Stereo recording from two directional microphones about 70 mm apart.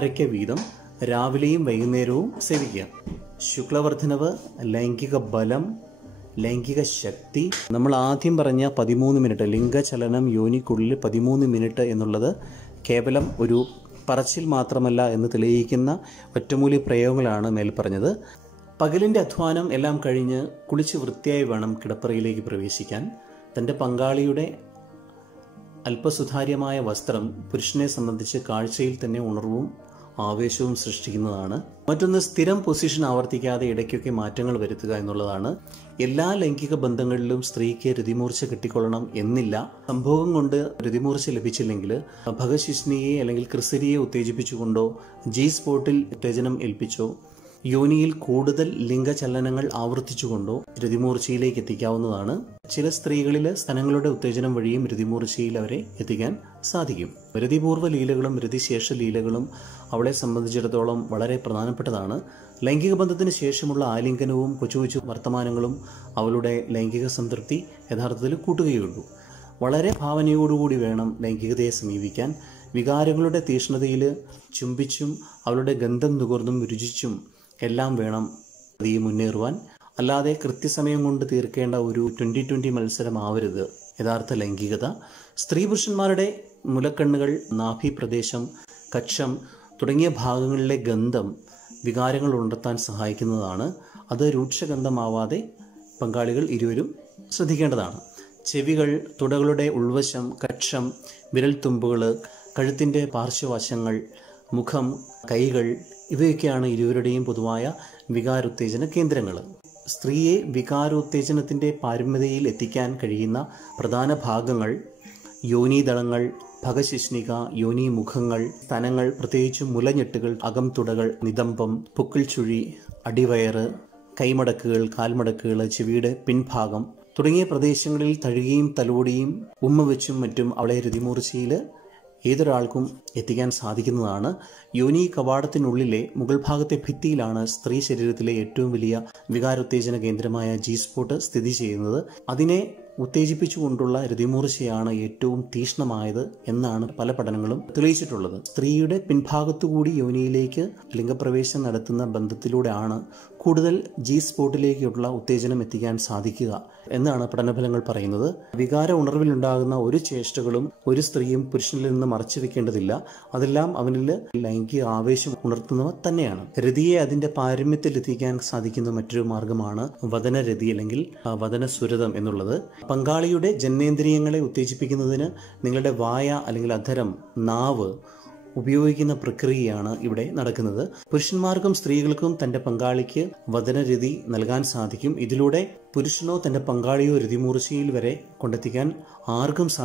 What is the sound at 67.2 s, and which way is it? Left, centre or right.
Speech, centre.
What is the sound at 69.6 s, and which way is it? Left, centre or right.
Speech, right.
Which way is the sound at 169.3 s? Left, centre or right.
Centre.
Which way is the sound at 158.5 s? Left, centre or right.
Right.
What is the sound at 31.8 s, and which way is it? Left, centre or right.
Speech, centre.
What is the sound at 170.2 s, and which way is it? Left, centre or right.
Speech, right.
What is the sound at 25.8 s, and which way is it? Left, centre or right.
Speech, right.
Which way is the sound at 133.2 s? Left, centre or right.
Right.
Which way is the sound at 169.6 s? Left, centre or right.
Centre.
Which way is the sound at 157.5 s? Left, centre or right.
Right.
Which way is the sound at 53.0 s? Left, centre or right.
Centre.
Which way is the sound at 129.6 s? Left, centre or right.
Right.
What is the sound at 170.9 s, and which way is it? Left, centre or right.
Speech, centre.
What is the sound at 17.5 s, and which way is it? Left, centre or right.
Speech, centre.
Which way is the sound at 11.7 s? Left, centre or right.
Left.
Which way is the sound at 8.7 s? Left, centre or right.
Left.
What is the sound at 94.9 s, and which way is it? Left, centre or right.
Speech, right.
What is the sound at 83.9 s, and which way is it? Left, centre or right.
Speech, centre.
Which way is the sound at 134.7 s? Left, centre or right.
Centre.